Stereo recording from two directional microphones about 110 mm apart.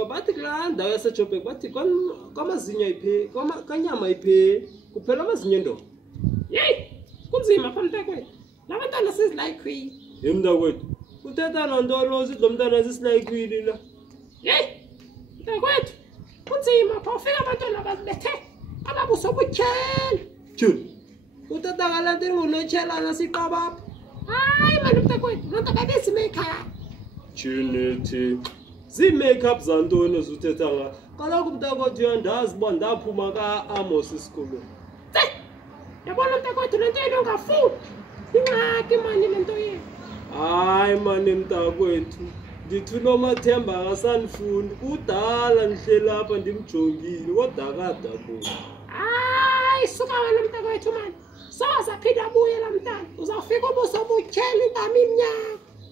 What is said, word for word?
bathi kulaa ndawo yaseJoburg bathi kwamazinyo ayiphe kanyama ayiphe kuphela amazinyo endo yeyi kunzima pha mntakwethu labantwana sizilayikhwile ye mntakwethu uthetha nontolo sithi lo mntwana sisilayikhwile la yeyi mntakwethu kunzima pha ufika abantwana bazibethe ababuso butyhela tyhini uthetha ngale nto ingunotyhelana siqabapha hayi mani mntakwethu loo nto babezimeyikha tyhini zii-makeup zantoni ezuthetha nga kaloku mntakwethu uyandazi uba ndaphuma ka-Amos esikolweni yabona mntakwethu le nto yini ungafuni ingxaki mani le nto yini hayi mani mntakwethu ndithi uNomathemba akasanifuni kudala ndihleli apha ndimjongile kodwa akadakuni hayi suka wena mntakwethu mani soze aphinde abuye la mntana uzawufika ubuso butyhela intama imnyama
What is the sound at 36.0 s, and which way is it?
A woman's voice, 25° left (ahead or behind).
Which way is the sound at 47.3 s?
35° left (ahead or behind).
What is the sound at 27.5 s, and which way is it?
Speech, 25° left (ahead or behind).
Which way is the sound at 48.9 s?
25° left (ahead or behind).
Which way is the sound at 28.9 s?
40° left (ahead or behind).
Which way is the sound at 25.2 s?
40° left (ahead or behind).